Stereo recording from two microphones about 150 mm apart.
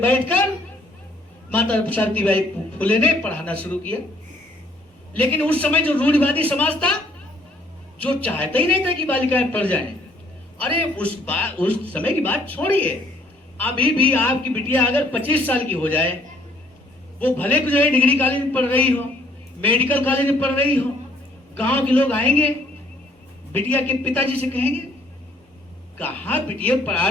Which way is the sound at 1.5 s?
10° left (ahead or behind).